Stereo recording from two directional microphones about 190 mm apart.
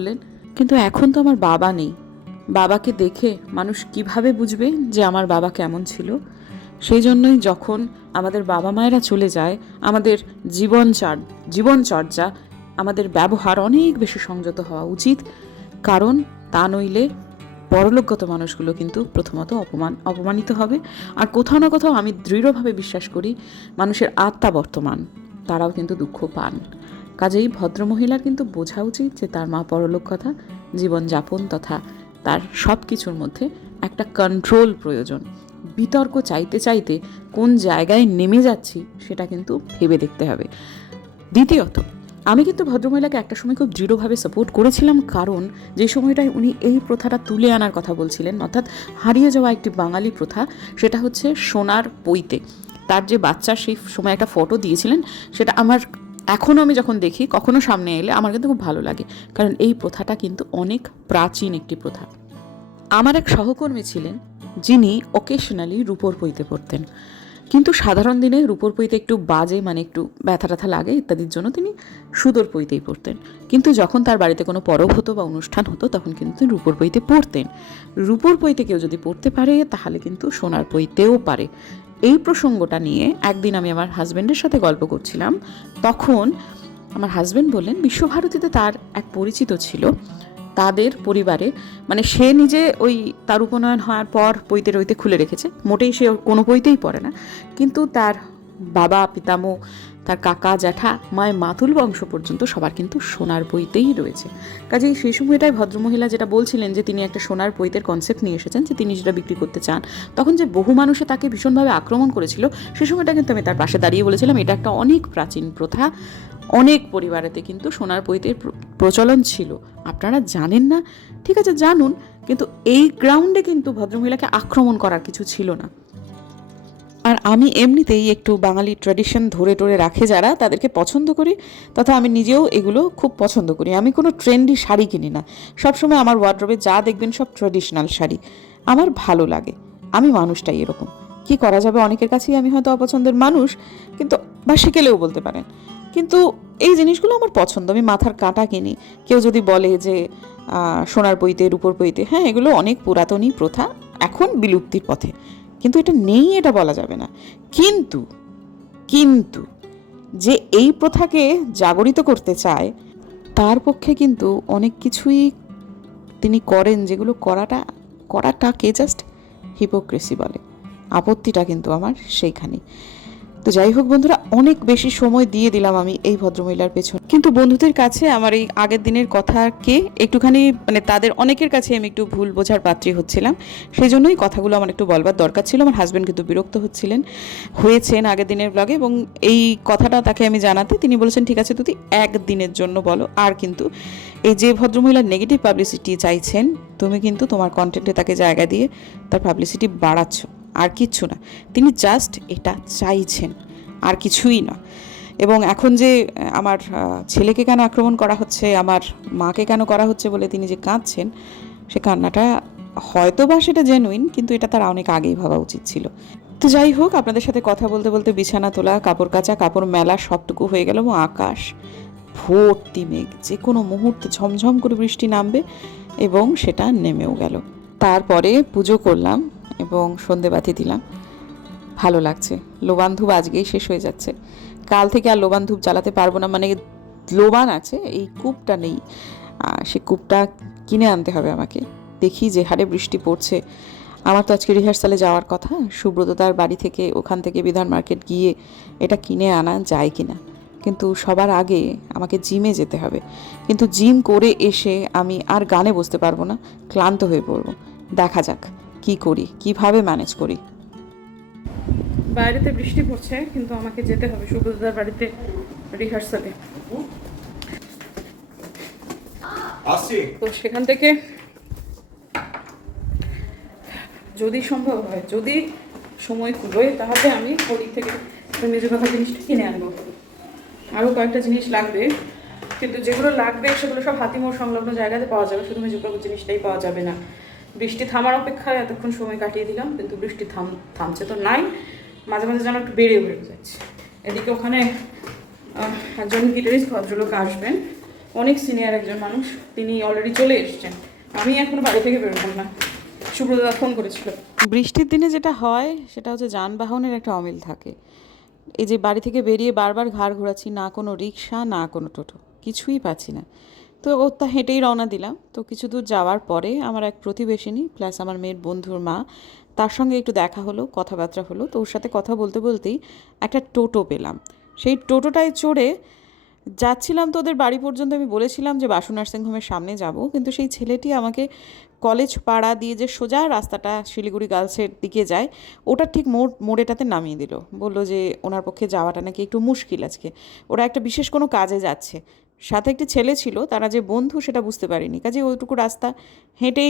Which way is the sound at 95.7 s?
30° left (ahead or behind).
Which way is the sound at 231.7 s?
40° left (ahead or behind).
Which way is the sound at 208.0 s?
45° left (ahead or behind).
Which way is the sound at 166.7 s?
30° left (ahead or behind).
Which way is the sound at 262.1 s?
15° right (ahead or behind).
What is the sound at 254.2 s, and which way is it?
Speech, 35° left (ahead or behind).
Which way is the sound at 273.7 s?
15° right (ahead or behind).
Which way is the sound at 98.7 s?
35° left (ahead or behind).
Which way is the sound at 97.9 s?
15° left (ahead or behind).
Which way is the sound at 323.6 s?
35° left (ahead or behind).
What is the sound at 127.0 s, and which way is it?
Music, 45° left (ahead or behind).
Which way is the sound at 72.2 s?
20° left (ahead or behind).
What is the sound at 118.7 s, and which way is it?
Speech, 45° left (ahead or behind).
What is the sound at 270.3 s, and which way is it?
Speech, 20° right (ahead or behind).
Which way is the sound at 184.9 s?
45° left (ahead or behind).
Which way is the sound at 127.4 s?
45° left (ahead or behind).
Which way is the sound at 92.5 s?
40° left (ahead or behind).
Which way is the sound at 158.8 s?
40° left (ahead or behind).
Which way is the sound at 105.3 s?
30° left (ahead or behind).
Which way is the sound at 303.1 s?
15° right (ahead or behind).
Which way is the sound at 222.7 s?
40° left (ahead or behind).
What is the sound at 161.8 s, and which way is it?
Speech, 35° left (ahead or behind).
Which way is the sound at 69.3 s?
35° left (ahead or behind).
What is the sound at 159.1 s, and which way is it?
A woman's voice, 25° left (ahead or behind).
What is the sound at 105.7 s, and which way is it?
Speech, 25° left (ahead or behind).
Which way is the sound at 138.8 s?
35° left (ahead or behind).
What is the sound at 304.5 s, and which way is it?
A woman's voice, 40° left (ahead or behind).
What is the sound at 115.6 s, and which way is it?
Speech, 40° left (ahead or behind).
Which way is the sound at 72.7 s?
40° left (ahead or behind).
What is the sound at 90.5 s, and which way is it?
Speech, 25° left (ahead or behind).